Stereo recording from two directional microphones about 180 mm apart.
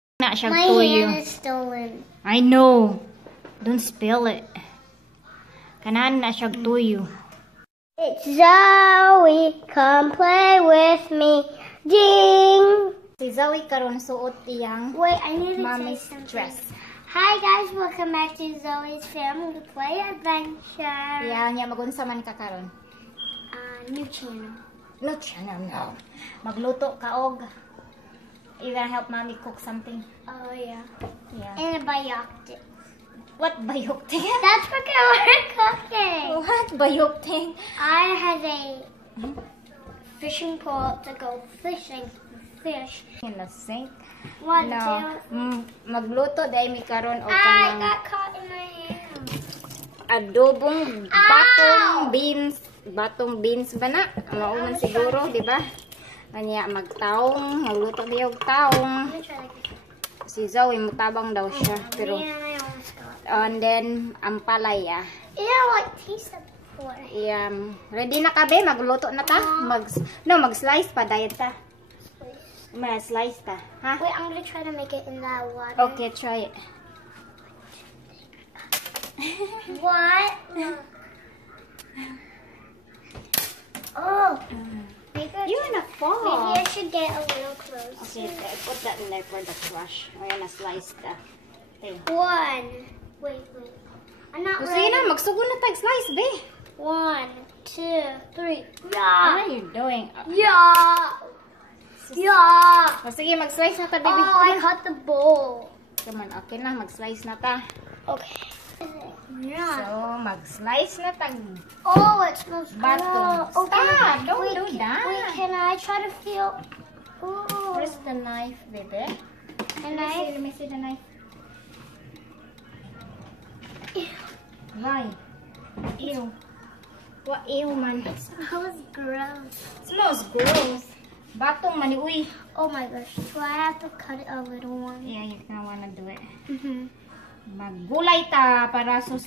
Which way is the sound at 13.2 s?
20° left (ahead or behind).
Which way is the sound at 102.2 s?
15° right (ahead or behind).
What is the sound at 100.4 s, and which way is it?
A child's voice, 15° right (ahead or behind).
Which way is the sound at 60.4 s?
15° left (ahead or behind).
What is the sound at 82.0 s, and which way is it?
Speech, 35° left (ahead or behind).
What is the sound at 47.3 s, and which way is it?
Child singing, centre (ahead or behind).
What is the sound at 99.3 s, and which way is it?
Speech, 30° left (ahead or behind).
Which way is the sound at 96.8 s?
25° right (ahead or behind).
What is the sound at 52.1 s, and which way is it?
Speech, 20° left (ahead or behind).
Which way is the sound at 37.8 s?
10° right (ahead or behind).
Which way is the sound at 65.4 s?
10° right (ahead or behind).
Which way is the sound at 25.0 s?
20° left (ahead or behind).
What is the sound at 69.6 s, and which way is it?
A woman's voice, 20° left (ahead or behind).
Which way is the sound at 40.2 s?
5° right (ahead or behind).